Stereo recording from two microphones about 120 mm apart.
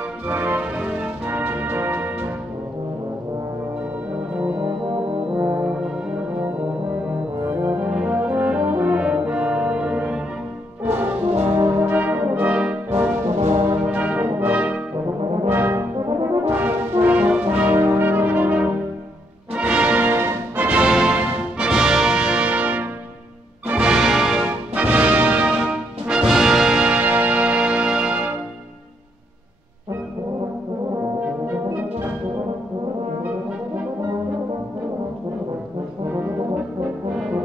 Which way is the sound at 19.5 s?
10° right (ahead or behind).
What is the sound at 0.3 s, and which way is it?
Music, 15° right (ahead or behind).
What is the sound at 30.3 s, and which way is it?
Brass instrument, 30° right (ahead or behind).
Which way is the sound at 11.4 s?
15° right (ahead or behind).